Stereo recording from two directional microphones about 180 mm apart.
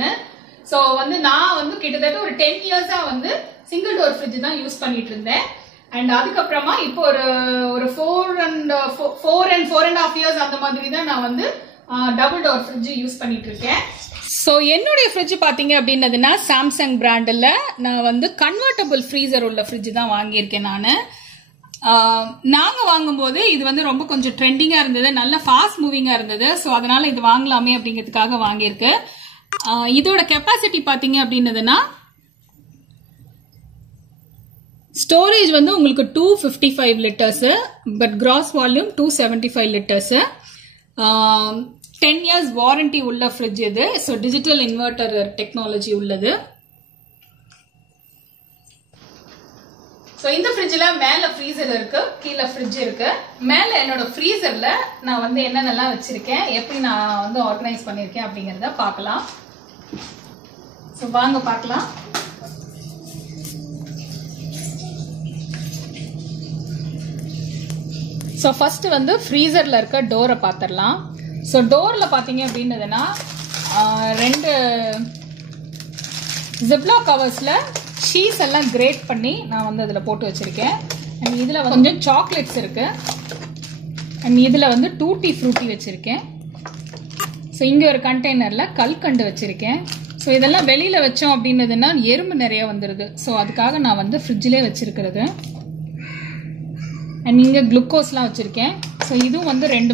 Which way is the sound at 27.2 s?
35° right (ahead or behind).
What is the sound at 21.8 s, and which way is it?
A woman's voice, 45° right (ahead or behind).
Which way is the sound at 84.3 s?
65° right (ahead or behind).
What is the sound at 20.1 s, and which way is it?
A woman's voice, 55° right (ahead or behind).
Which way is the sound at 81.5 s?
70° right (ahead or behind).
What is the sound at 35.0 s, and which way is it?
A woman's voice, 40° right (ahead or behind).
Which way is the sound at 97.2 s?
75° right (ahead or behind).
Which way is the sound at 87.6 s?
65° right (ahead or behind).